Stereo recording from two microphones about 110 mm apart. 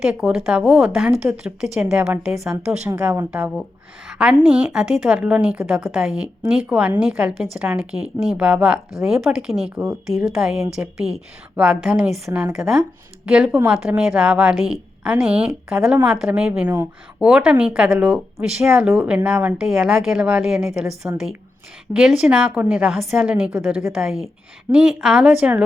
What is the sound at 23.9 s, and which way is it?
A woman's voice, 5° right (ahead or behind).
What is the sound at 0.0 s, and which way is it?
A woman's voice, 15° right (ahead or behind).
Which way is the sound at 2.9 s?
20° right (ahead or behind).